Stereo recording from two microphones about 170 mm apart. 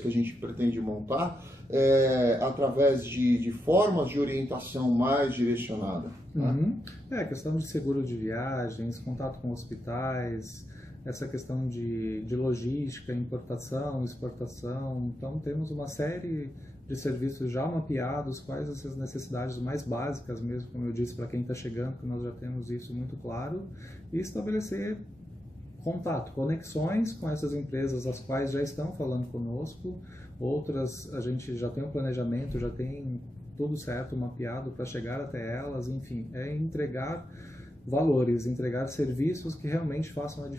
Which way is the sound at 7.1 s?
15° left (ahead or behind).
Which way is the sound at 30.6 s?
15° left (ahead or behind).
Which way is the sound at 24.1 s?
15° left (ahead or behind).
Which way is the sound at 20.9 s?
15° left (ahead or behind).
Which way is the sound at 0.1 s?
10° right (ahead or behind).